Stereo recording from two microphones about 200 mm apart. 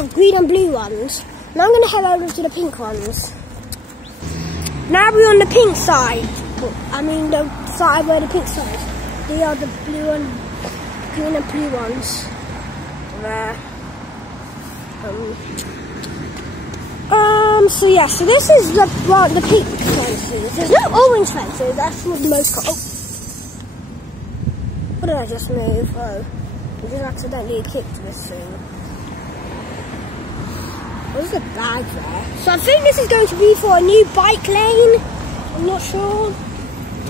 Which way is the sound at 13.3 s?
10° left (ahead or behind).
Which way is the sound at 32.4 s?
55° left (ahead or behind).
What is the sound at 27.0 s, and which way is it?
Speech, 15° left (ahead or behind).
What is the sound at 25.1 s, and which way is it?
Speech, 10° left (ahead or behind).